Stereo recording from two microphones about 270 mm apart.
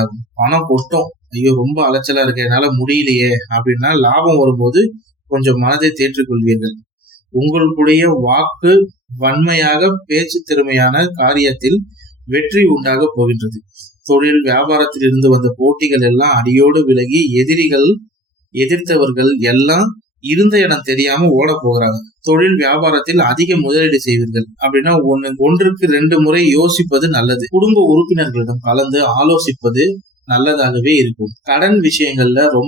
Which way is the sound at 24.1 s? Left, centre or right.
Right.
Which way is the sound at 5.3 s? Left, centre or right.
Right.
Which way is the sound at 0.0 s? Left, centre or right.
Right.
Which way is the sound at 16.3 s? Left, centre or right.
Right.